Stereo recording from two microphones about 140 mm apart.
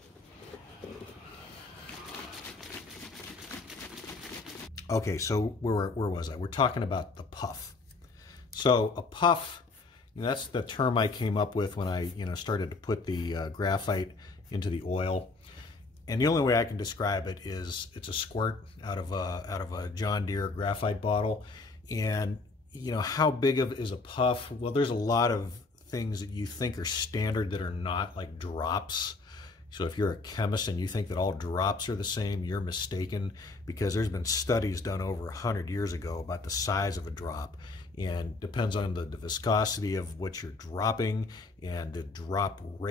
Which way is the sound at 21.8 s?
25° left (ahead or behind).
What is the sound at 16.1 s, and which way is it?
Speech, 25° left (ahead or behind).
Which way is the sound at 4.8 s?
20° left (ahead or behind).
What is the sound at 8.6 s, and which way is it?
Speech, 35° left (ahead or behind).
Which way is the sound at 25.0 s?
25° left (ahead or behind).